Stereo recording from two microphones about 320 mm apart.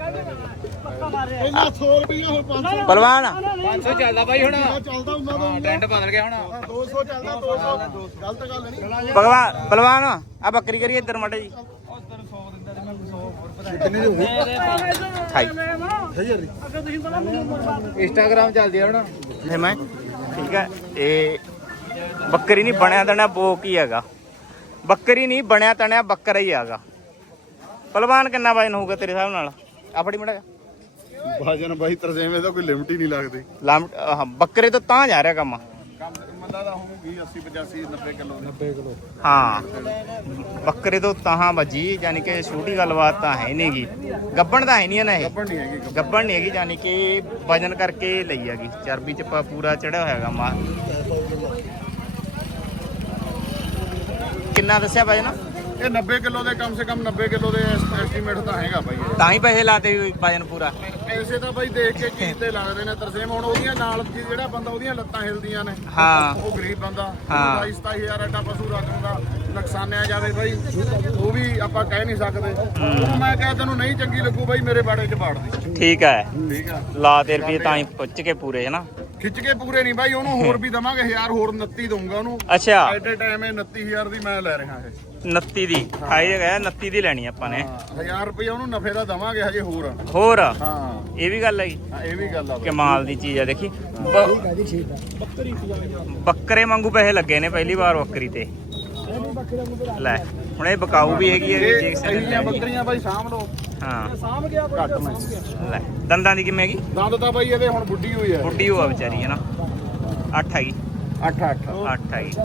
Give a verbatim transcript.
ਪਹਿਲਾਂ ਸੌ ਰੁਪਇਆ ਹੁਣ ਪੰਜ ਸੌ ਪਹਿਲਵਾਨ ਪੰਜ ਸੌ ਚੱਲਦਾ ਬਾਈ ਹੁਣ ਚੱਲਦਾ ਹੁੰਦਾ ਤਾਂ ਟ੍ਰੈਂਡ ਬਦਲ ਗਿਆ ਹੁਣ ਦੋ ਸੌ ਚੱਲਦਾ ਦੋ ਸੌ ਗਲਤ ਗੱਲ ਨਹੀਂ ਪਹਿਲਵਾਨ ਪਹਿਲਵਾਨ ਆ ਬੱਕਰੀ ਕਰੀ ਇੱਧਰ ਮੜੇ ਜੀ ਉਧਰ ਸੌ ਦਿੰਦਾ ਤੇ ਮੈਂ ਸੌ ਹੋਰ ਵਧਾਇਆ ਕਿੰਨੇ ਦੀ ਹੋਈ ਅਠਾਈ ਸਹੀ ਹੈ ਅੱਗੇ ਤੁਸੀਂ ਪਤਾ ਮੈਨੂੰ ਇੰਸਟਾਗ੍ਰਾਮ ਚੱਲਦੀ ਆ ਹੁਣ ਫੇ ਮੈਂ ਠੀਕ ਹੈ ਇਹ ਬੱਕਰੀ ਨਹੀਂ ਬਣਿਆ ਤਣਿਆ ਬੋਕ ਹੀ ਹੈਗਾ ਬੱਕਰੀ ਨਹੀਂ ਬਣਿਆ ਤਣਿਆ ਬੱਕਰਾ ਹੀ ਹੈਗਾ ਪਹਿਲਵਾਨ ਕਿੰਨਾ ਵਜਨ ਹੋਊਗਾ ਤੇਰੇ ਹਿਸਾਬ ਨਾਲ ਆਪੜੀ ਮੜਾ ਵਜਨ ਬਾਈ ਤਰਜੇਵੇਂ ਦਾ ਕੋਈ ਲਿਮਟ ਹੀ ਨਹੀਂ ਲੱਗਦੀ ਬੱਕਰੇ ਤੋਂ ਤਾਂ ਜਾ ਰਿਹਾ ਕੰਮ ਮੰਦਾ ਦਾ ਹੋਊਗੀ ਅੱਸੀ ਪਚਾਸੀ ਨੱਬੇ ਕਿਲੋ ਨੱਬੇ ਕਿਲੋ ਹਾਂ ਬੱਕਰੇ ਤੋਂ ਤਾਂ ਵੱਜੀ ਯਾਨੀ ਕਿ ਛੋਟੀ ਗੱਲਬਾਤ ਤਾਂ ਹੈ ਨਹੀਂਗੀ ਗੱਬਣ ਤਾਂ ਹੈ ਨਹੀਂ ਨਾ ਇਹ ਗੱਬਣ ਨਹੀਂ ਹੈਗੀ ਗੱਬਣ ਨਹੀਂ ਹੈਗੀ ਯਾਨੀ ਕਿ ਵਜਨ ਕਰਕੇ ਲਈ ਹੈਗੀ ਚਰਬੀ ਚ ਪੂਰਾ ਚੜਿਆ ਹੋਇਆਗਾ ਮਾਂ ਕਿੰਨਾ ਦੱਸਿਆ ਵਜਨ ਇਹ ਨੱਬੇ ਕਿਲੋ ਦੇ ਕਮ ਸੇ ਕਮ ਨੱਬੇ ਕਿਲੋ ਦੇ ਐਸਟੀਮੇਟ ਤਾਂ ਹੈਗਾ ਬਾਈ ਤਾਂ ਹੀ ਪੈਸੇ ਲਾਤੇ ਵਜਨ ਪੂਰਾ ਪੈਸੇ ਤਾਂ ਬਾਈ ਦੇਖ ਕੇ ਚੀਜ਼ ਤੇ ਲੱਗਦੇ ਨੇ ਤਰਸੇਮ ਹੁਣ ਉਹਦੀਆਂ ਨਾਲ ਜਿਹੜਾ ਬੰਦਾ ਉਹਦੀਆਂ ਲੱਤਾਂ ਹਿਲਦੀਆਂ ਨੇ ਹਾਂ ਉਹ ਗਰੀਬ ਬੰਦਾ ਬਾਈ ਸਤਾਈ ਹਜ਼ਾਰ ਐਡਾ ਪਸ਼ੂ ਰੱਖਦਾ ਨੁਕਸਾਨਿਆ ਜਾਵੇ ਬਾਈ ਉਹ ਵੀ ਆਪਾਂ ਕਹਿ ਨਹੀਂ ਸਕਦੇ ਉਹ ਮੈਂ ਕਿਹਾ ਤੈਨੂੰ ਨਹੀਂ ਚੰਗੀ ਲੱਗੂ ਬਾਈ ਮੇਰੇ ਬਾੜੇ 'ਚ ਬਾੜ ਦੀ ਠੀਕ ਹੈ ਠੀਕ ਹੈ ਲਾ ਤੇ ਰੁਪਏ ਤਾਂ ਹੀ ਪੁੱਛ ਕੇ ਪੂਰੇ ਹੈ ਨਾ ਖਿੱਚ ਕੇ ਪੂਰੇ ਨਹੀਂ ਬਾਈ ਉਹਨੂੰ ਹੋਰ ਵੀ ਦਵਾਂਗੇ ਹਜ਼ਾਰ ਹੋਰ ਉਨੱਤੀ ਦਊਂਗਾ ਉਹਨੂੰ ਅੱਛਾ ਐਟ ਏ ਟਾਈਮ ਇਹ ਉਨੱਤੀ ਹਜ਼ਾਰ ਦੀ ਮੈਂ ਲੈ ਰਿਹਾ ਇਹ ਉਨੱਤੀ ਦੀ ਖਾਈ ਜਗ੍ਹਾ ਉਨੱਤੀ ਦੀ ਲੈਣੀ ਆਪਾਂ ਨੇ ਹਜ਼ਾਰ ਰੁਪਏ ਉਹਨੂੰ ਨਫੇ ਦਾ ਦਵਾਂਗੇ ਹਜੇ ਹੋਰ ਹੋਰ ਹਾਂ ਇਹ ਵੀ ਗੱਲ ਹੈ ਹਾਂ ਇਹ ਵੀ ਗੱਲ ਆ ਕਮਾਲ ਦੀ ਚੀਜ਼ ਆ ਦੇਖੀ ਬੱਕਰੇ ਵਾਂਗੂ ਪੈਸੇ ਲੱਗੇ ਨੇ ਪਹਿਲੀ ਵਾਰ ਬੱਕਰੀ ਤੇ ਲੈ ਹੁਣ ਇਹ ਬਕਾਊ ਵੀ ਹੈਗੀ ਹੈ ਬੱਕਰੀਆਂ ਬਾਈ ਸਾਂਭ ਲਓ ਹਾਂ ਸਾਂਭ ਗਿਆ ਘੱਟ ਮੈਂ ਲੈ ਦੰਦਾਂ ਦੀ ਕਿਵੇਂ ਹੈਗੀ ਦੰਦ ਤਾਂ ਬਾਈ ਇਹਦੇ ਹੁਣ ਬੁੱਢੀ ਹੋਈ ਹੈ ਬੁੱਢੀ ਹੋਆ ਵਿਚਾਰੀ ਹੈ ਨਾ ਅੱਠ ਹੈਗੀ ਅੱਠ ਅੱਠ ਅੱਠ ਹੈਗੀ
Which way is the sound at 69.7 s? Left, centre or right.
Centre.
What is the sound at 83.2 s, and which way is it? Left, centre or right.
Speech, centre.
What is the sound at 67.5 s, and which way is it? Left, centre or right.
Speech, centre.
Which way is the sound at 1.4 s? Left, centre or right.
Centre.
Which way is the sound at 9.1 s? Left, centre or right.
Centre.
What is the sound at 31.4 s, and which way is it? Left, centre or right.
A man's voice, left.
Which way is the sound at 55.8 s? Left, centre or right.
Centre.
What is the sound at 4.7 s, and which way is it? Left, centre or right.
Speech, centre.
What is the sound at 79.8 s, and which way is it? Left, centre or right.
Speech, centre.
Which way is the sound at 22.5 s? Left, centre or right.
Centre.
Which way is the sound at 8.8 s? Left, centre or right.
Left.